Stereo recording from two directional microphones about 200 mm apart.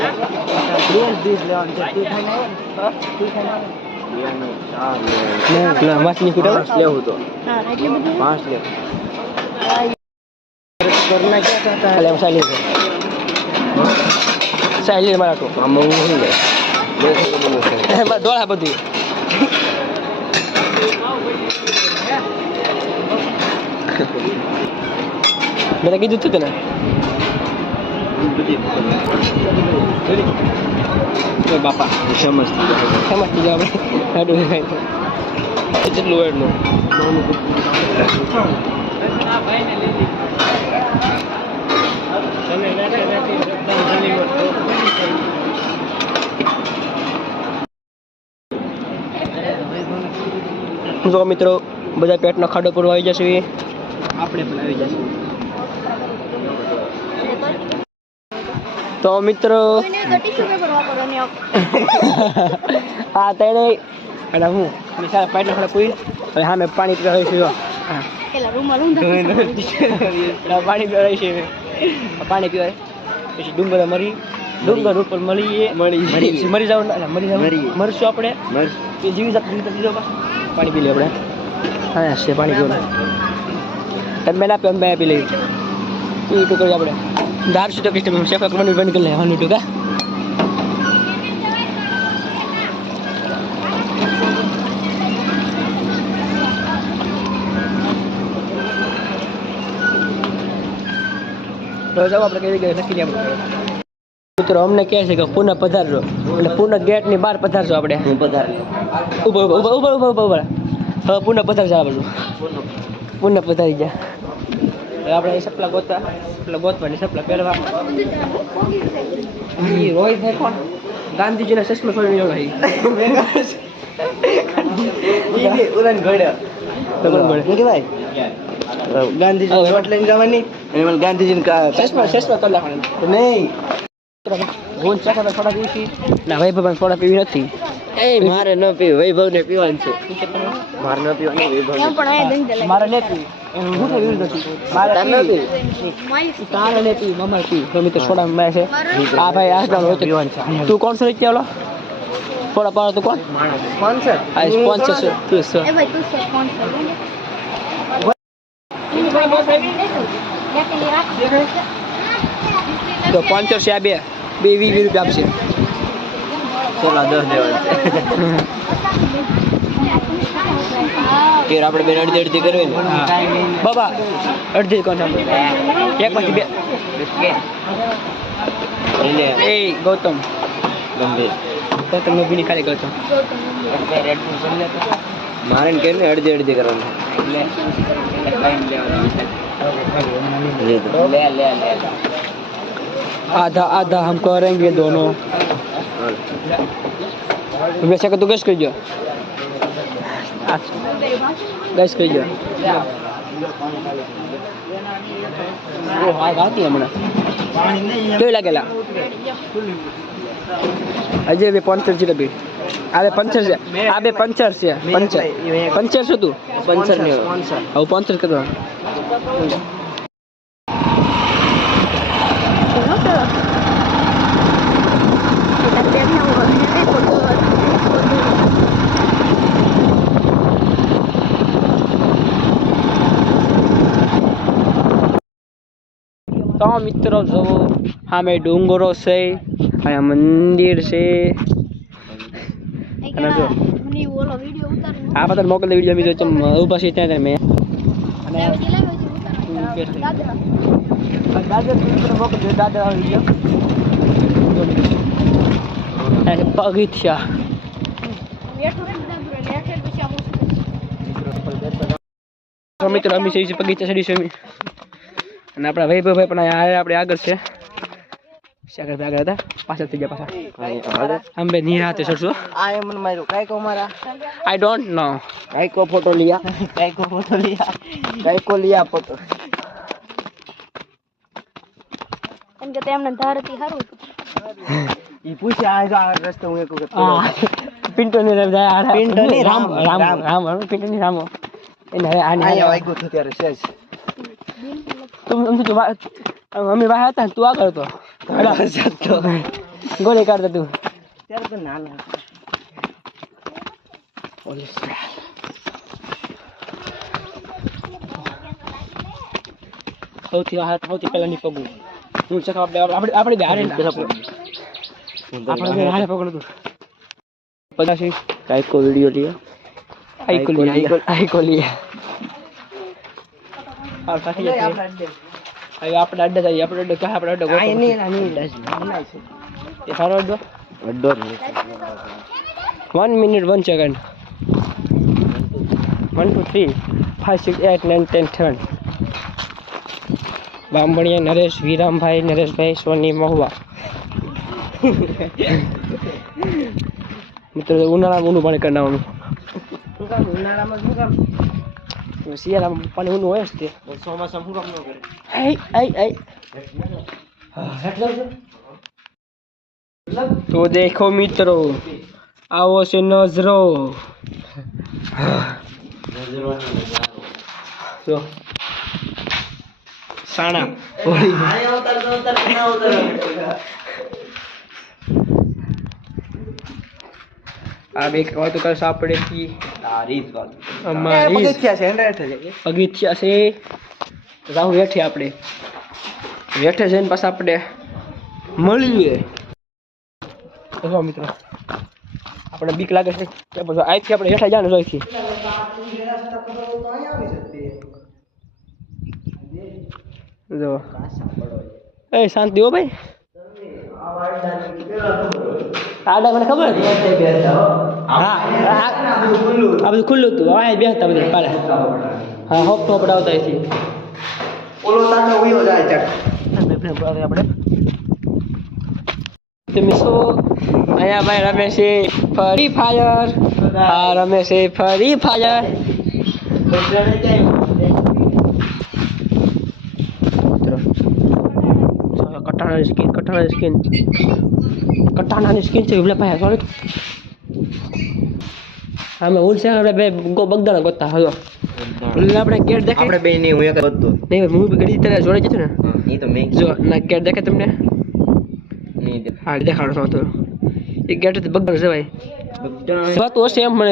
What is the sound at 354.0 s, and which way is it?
Speech, 30° right (ahead or behind).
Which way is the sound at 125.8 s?
15° right (ahead or behind).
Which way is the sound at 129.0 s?
30° left (ahead or behind).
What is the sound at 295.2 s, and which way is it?
Speech, 20° left (ahead or behind).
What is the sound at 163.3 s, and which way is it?
Speech, 5° right (ahead or behind).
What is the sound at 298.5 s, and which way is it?
Speech, 50° left (ahead or behind).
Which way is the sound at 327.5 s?
55° left (ahead or behind).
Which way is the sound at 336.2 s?
40° left (ahead or behind).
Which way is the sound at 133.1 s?
15° left (ahead or behind).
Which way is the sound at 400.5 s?
10° left (ahead or behind).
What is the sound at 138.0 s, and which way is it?
Speech, 45° left (ahead or behind).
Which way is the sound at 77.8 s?
5° right (ahead or behind).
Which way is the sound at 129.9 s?
40° left (ahead or behind).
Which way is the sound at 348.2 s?
25° right (ahead or behind).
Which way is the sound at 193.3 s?
Centre (ahead or behind).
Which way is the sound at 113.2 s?
20° left (ahead or behind).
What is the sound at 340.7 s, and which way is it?
Speech, 45° left (ahead or behind).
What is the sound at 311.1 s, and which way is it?
Speech, 30° right (ahead or behind).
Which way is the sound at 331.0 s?
Centre (ahead or behind).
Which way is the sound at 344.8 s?
45° left (ahead or behind).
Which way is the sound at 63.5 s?
15° right (ahead or behind).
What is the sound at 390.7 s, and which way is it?
Speech, 15° right (ahead or behind).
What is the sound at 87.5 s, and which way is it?
Speech, centre (ahead or behind).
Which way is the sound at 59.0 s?
5° left (ahead or behind).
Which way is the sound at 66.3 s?
15° left (ahead or behind).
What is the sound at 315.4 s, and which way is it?
Speech, 5° right (ahead or behind).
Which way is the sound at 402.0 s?
40° left (ahead or behind).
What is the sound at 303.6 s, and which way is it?
Horse, 15° right (ahead or behind).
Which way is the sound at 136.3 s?
Centre (ahead or behind).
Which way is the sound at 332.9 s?
40° left (ahead or behind).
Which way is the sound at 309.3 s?
40° right (ahead or behind).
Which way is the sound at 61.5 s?
10° left (ahead or behind).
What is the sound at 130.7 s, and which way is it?
A woman's voice, 5° right (ahead or behind).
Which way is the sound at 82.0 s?
5° left (ahead or behind).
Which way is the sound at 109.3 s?
25° left (ahead or behind).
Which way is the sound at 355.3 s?
10° left (ahead or behind).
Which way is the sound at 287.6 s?
20° left (ahead or behind).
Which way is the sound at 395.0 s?
25° right (ahead or behind).